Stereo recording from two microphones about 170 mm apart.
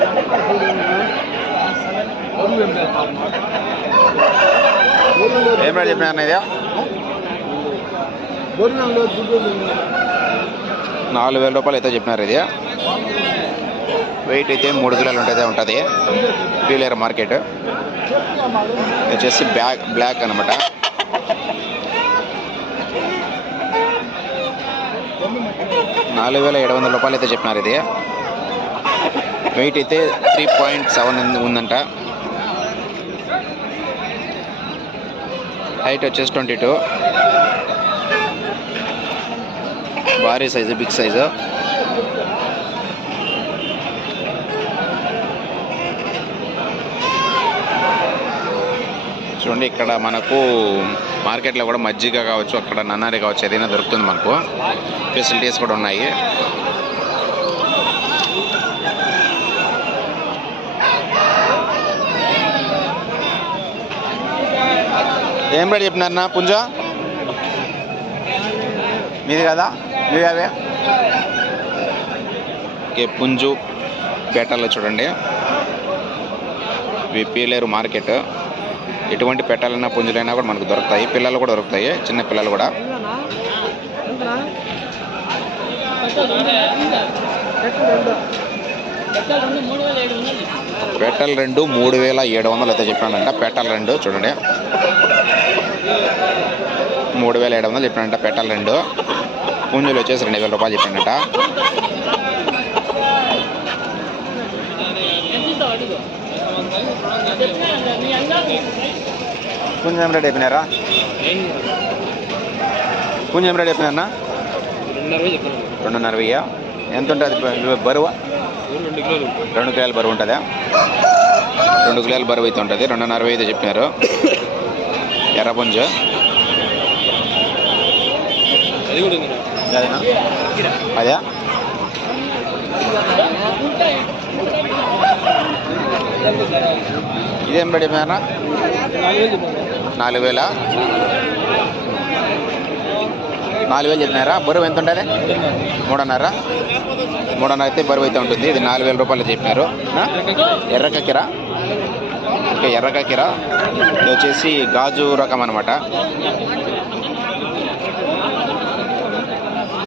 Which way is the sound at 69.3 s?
10° left (ahead or behind).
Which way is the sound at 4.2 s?
40° right (ahead or behind).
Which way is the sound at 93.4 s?
Centre (ahead or behind).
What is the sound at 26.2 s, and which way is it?
Speech, 5° left (ahead or behind).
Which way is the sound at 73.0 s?
Centre (ahead or behind).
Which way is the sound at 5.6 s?
5° left (ahead or behind).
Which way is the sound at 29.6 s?
10° left (ahead or behind).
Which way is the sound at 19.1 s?
10° left (ahead or behind).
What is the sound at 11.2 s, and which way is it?
Speech, 5° left (ahead or behind).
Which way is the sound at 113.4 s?
5° left (ahead or behind).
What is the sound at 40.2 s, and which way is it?
Speech, 10° left (ahead or behind).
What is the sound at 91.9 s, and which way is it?
Speech, centre (ahead or behind).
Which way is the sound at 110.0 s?
20° left (ahead or behind).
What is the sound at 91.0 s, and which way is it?
Speech, centre (ahead or behind).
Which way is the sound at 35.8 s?
Centre (ahead or behind).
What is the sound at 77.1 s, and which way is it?
Speech, centre (ahead or behind).